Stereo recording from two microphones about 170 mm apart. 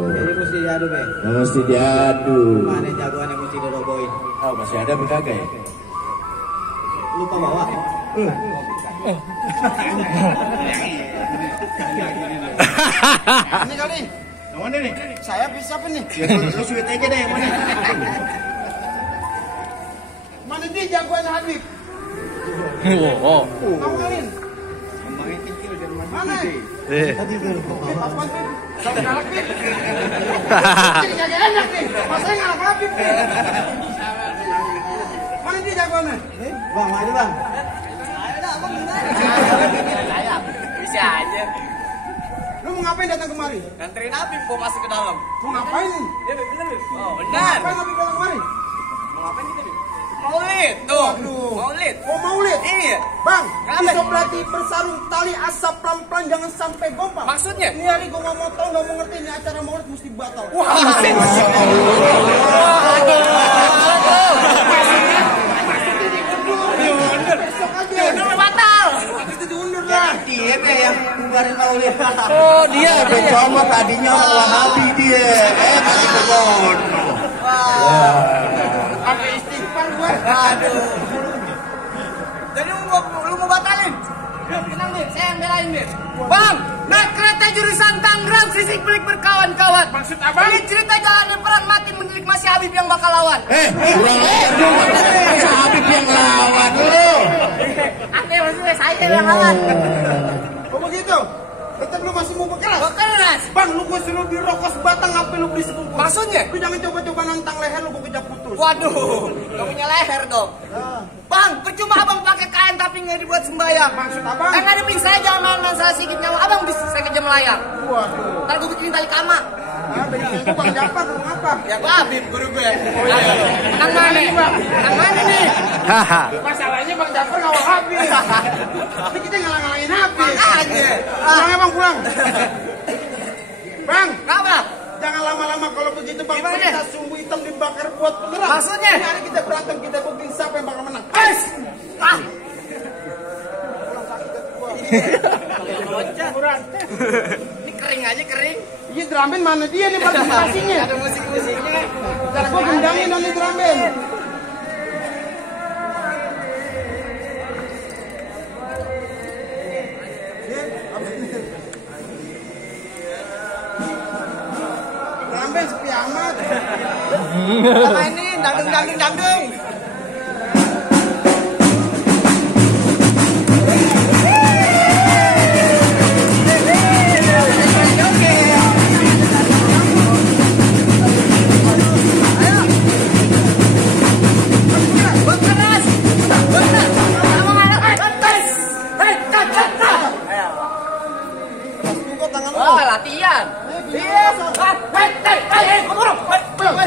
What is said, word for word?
Jadi mesti diadu, Be. Nah, mesti diadu. Mana jagoan yang mesti dirobohin? Oh, masih ada berdaga ya? Lupa bawa. Hmm. Oh. Ini kali. Yang mana nih? Saya bisa apa nih? Ya, lu sweet aja deh yang mana? Mana nih jagoan Habib? Oh. Ngomongin. Ngomongin kecil dan mana? Eh. Tadi tuh. Apa sih? Saya galak nih. Jadi enak nih. Masa galak Habib nih. Mana nih jagoannya? Bang, maju bang. Ayo dah, abang gimana? Saya bisa aja. Lu mau ngapain datang kemari? Nganterin Habib mau masuk ke dalam. Mau ngapain nih? Ya bener, Bib. Oh, benar. Ngapain Habib datang kemari? Mau ngapain kita, Bib? Maulid tuh. Aduh. Maulid. Oh, maulid. Iya. Bang, bisa berarti bersarung tali asap pelan-pelan jangan sampai gompang. Maksudnya? Ini hari gua nggak mau tahu, nggak mau ngerti ini acara maulid mesti batal. Wah, aduh. Besok aja. Diundur batal. Itu diundur lah. Dia yang ngeluarin maulid. Oh, dia. Dia cuma tadinya orang Wahabi dia. Eh, masih kebon. Wah. Sampai istighfar gue. Aduh. Jadi lu mau, lu mau batalin? Bib, tenang Bib, saya yang belain Bib. Bang, naik kereta jurusan Tangerang sisik pelik berkawan-kawan. Maksud apa? Ini cerita jalannya perang mati mendidik masih Habib yang bakal lawan. Eh, masih Habib yang lawan lu. Oke, maksudnya saya yang lawan. Oh begitu? Tetap lu masih mau berkeras? Berkeras. Bang, lu gue suruh dirokos batang apa lu beli sebungkus? Maksudnya? Lu jangan coba-coba nantang leher lu gue kejap putus. Waduh, gak punya leher dong. Nah. Bang, percuma abang pakai kain tapi nggak dibuat sembahyang. Maksud abang? Eh ngadepin saya jangan main-main salah sedikit nyawa. Abang bisa saya kerja melayang. Waduh. Ntar gue bikinin tali kama. Ah, begitu itu Bang Jafar lu ngapa? Ya gue Habib guru gue. Oh iya. Menang mana nih Bang? Menang mana nih? Haha. Masalahnya Bang Jafar ngawal Habib. Tapi kita ngalang-ngalangin Habib. Makanya. Pulang ya Bang, pulang. Bang, apa? Jangan lama-lama kalau begitu Bang. Gimana? Kita sumbu hitam dibakar buat penerang. Maksudnya? Ini hari kita berantem, kita buktiin siapa yang bakal menang. Guys! Ah! Ini kering aja, kering. Iya, drum band mana dia nih partisipasinya? Ada musik-musiknya. Jangan gua gendangin dong nih drum band. Sepi amat. Apa ini? Dangdung, dangdung, dangdung. Latihan. Iya.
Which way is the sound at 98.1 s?
20° right (ahead or behind).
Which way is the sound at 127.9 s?
20° right (ahead or behind).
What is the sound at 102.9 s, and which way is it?
Speech, 25° right (ahead or behind).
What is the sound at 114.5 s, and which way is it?
A woman's voice, 20° right (ahead or behind).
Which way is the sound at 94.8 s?
35° left (ahead or behind).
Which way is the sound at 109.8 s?
20° right (ahead or behind).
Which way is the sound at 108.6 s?
20° right (ahead or behind).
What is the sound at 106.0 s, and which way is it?
Speech, 20° right (ahead or behind).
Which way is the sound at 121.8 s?
20° right (ahead or behind).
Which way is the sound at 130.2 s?
20° right (ahead or behind).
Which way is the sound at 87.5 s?
20° right (ahead or behind).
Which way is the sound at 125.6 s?
5° right (ahead or behind).